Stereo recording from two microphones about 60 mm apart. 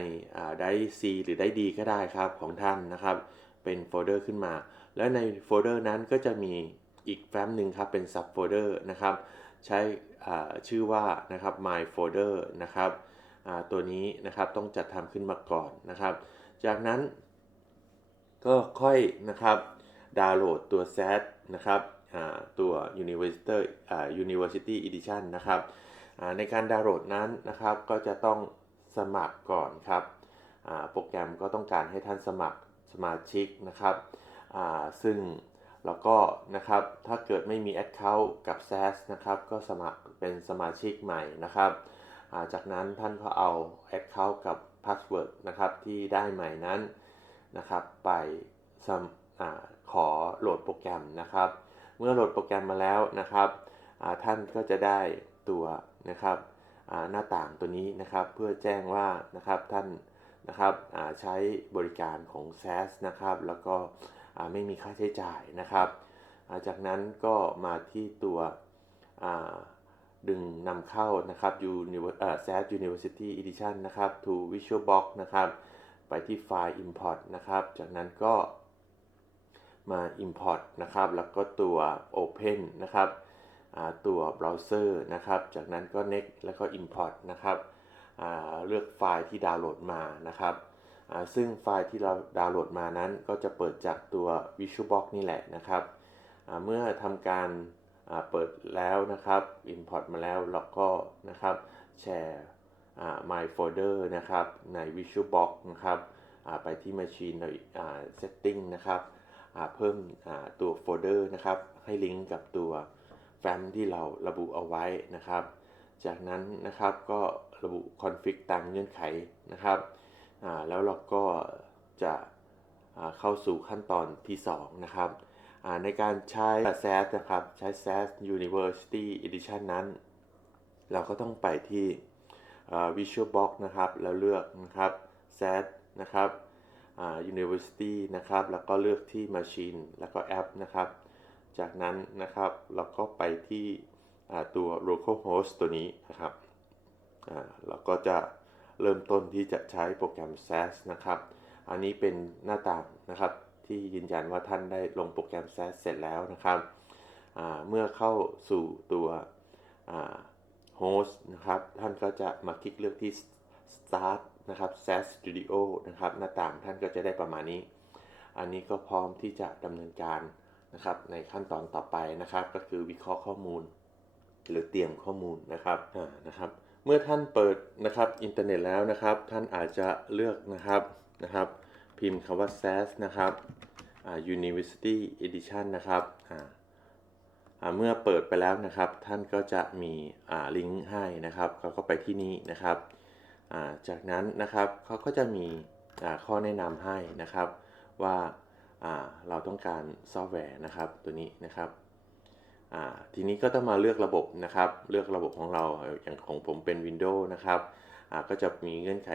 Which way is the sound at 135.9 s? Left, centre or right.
Left.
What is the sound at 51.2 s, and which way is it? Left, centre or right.
Speech, left.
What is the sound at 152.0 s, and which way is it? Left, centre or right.
Speech, left.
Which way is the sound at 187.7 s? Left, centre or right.
Centre.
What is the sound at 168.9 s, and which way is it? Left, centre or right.
Speech, left.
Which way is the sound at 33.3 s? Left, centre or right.
Right.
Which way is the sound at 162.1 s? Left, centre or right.
Right.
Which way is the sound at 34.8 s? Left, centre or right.
Left.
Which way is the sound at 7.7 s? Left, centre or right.
Centre.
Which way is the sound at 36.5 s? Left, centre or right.
Left.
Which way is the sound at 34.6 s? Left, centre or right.
Left.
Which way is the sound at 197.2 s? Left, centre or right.
Left.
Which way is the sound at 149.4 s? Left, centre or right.
Left.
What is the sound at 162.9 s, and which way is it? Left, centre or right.
Speech, right.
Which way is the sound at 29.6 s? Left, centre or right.
Left.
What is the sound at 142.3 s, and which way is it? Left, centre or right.
Speech, right.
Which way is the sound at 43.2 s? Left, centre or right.
Right.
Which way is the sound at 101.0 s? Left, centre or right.
Left.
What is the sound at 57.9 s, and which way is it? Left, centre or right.
Speech, left.